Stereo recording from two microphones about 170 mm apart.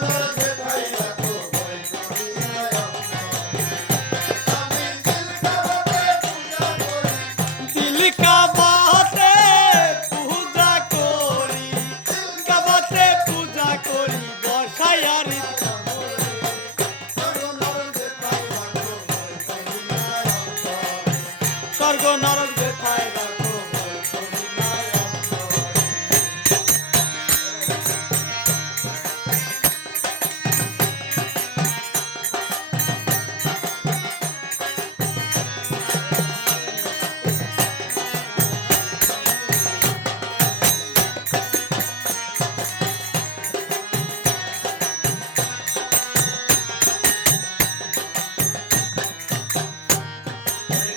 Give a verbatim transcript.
স্বর্গ নরক যেথায় রাখো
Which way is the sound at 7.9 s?
40° left (ahead or behind).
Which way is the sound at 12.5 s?
50° left (ahead or behind).